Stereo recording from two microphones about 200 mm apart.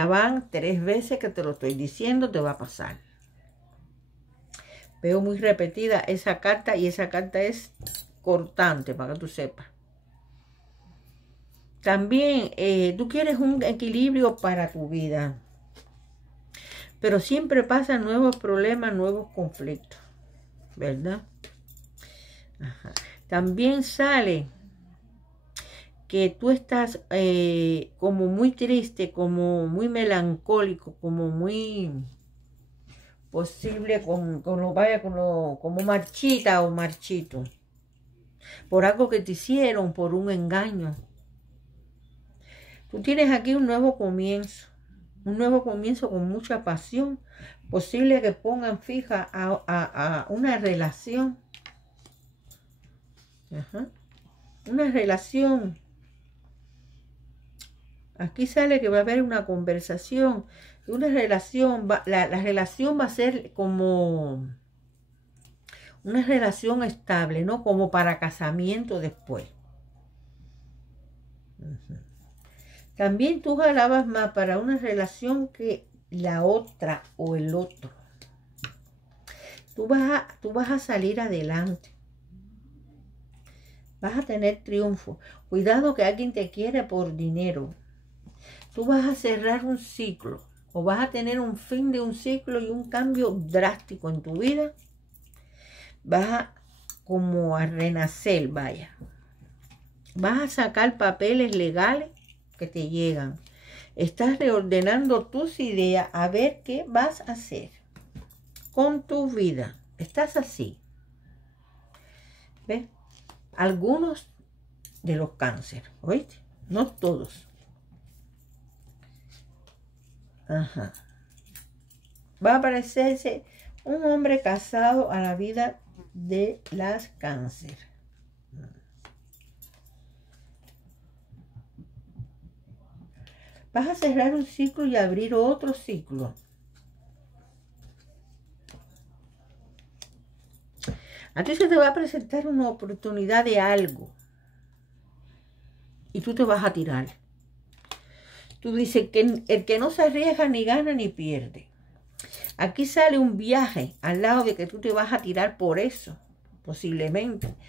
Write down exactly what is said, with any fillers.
Van tres veces que te lo estoy diciendo, te va a pasar. Veo muy repetida esa carta y esa carta es cortante, para que tú sepas. También eh, tú quieres un equilibrio para tu vida, pero siempre pasan nuevos problemas, nuevos conflictos, ¿verdad? Ajá. También sale que tú estás eh, como muy triste, como muy melancólico, como muy posible, con, con lo, vaya, con lo, como marchita o marchito, por algo que te hicieron, por un engaño. Tú tienes aquí un nuevo comienzo, un nuevo comienzo con mucha pasión, posible que pongan fija a, a, a una relación, Ajá. una relación. Aquí sale que va a haber una conversación, una relación, va, la, la relación va a ser como una relación estable, ¿no? Como para casamiento después. Uh-huh. También tú jalabas más para una relación que la otra o el otro. Tú vas a, tú vas a salir adelante. Vas a tener triunfo. Cuidado que alguien te quiere por dinero. Tú vas a cerrar un ciclo o vas a tener un fin de un ciclo y un cambio drástico en tu vida. Vas a como a renacer, vaya. Vas a sacar papeles legales que te llegan. Estás reordenando tus ideas a ver qué vas a hacer con tu vida. Estás así. ¿Ves? Algunos de los cánceres, ¿oíste? No todos. Ajá. Va a aparecerse un hombre casado a la vida de las cáncer. Vas a cerrar un ciclo y abrir otro ciclo. A ti se te va a presentar una oportunidad de algo. Y tú te vas a tirar. Tú dices que el que no se arriesga ni gana ni pierde. Aquí sale un viaje al lado de que tú te vas a tirar por eso, posiblemente.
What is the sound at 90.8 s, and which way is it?
Speech, 10° left (ahead or behind).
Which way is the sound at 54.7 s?
Centre (ahead or behind).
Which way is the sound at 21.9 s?
Centre (ahead or behind).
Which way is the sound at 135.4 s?
5° left (ahead or behind).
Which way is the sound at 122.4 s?
5° left (ahead or behind).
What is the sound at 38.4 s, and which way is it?
A woman's voice, centre (ahead or behind).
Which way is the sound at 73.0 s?
Centre (ahead or behind).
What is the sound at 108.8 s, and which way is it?
Speech, centre (ahead or behind).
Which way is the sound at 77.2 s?
Centre (ahead or behind).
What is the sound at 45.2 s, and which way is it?
Speech, centre (ahead or behind).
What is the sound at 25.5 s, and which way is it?
A woman's voice, centre (ahead or behind).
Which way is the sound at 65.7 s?
Centre (ahead or behind).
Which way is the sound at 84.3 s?
Centre (ahead or behind).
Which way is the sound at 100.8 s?
Centre (ahead or behind).